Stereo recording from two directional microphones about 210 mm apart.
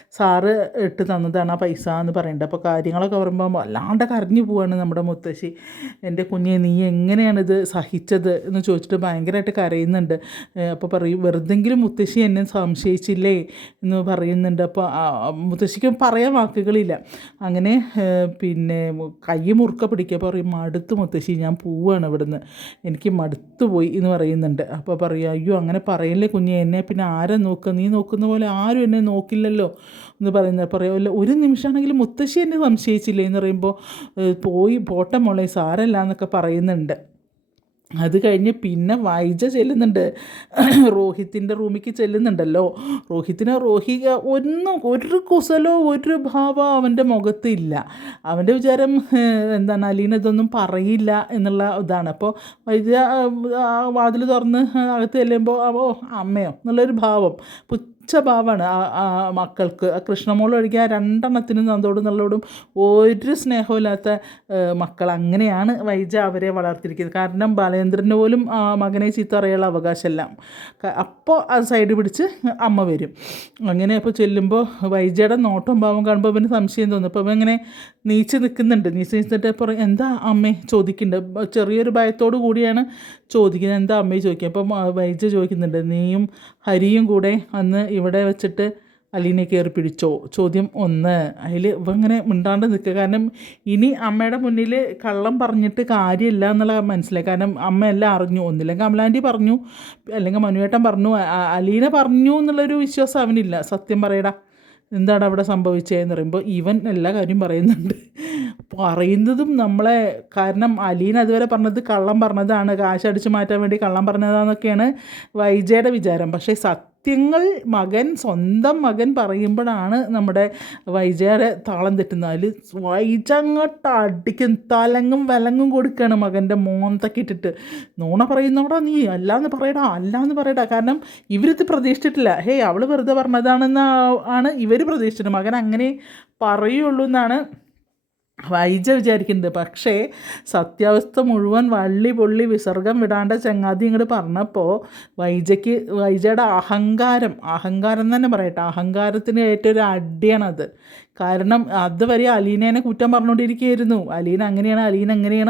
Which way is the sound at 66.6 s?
10° left (ahead or behind).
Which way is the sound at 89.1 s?
20° right (ahead or behind).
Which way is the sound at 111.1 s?
20° right (ahead or behind).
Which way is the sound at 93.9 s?
5° right (ahead or behind).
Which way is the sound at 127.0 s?
20° right (ahead or behind).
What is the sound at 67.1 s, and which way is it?
Speech, 10° right (ahead or behind).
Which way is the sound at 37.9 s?
25° right (ahead or behind).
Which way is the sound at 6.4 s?
15° right (ahead or behind).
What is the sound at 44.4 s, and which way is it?
Speech, 20° right (ahead or behind).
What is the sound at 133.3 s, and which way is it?
Speech, 10° right (ahead or behind).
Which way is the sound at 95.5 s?
20° right (ahead or behind).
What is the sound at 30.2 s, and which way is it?
Speech, 25° right (ahead or behind).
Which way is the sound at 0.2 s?
10° right (ahead or behind).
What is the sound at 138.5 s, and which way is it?
Speech, 10° right (ahead or behind).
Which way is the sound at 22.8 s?
25° right (ahead or behind).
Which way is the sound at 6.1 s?
10° left (ahead or behind).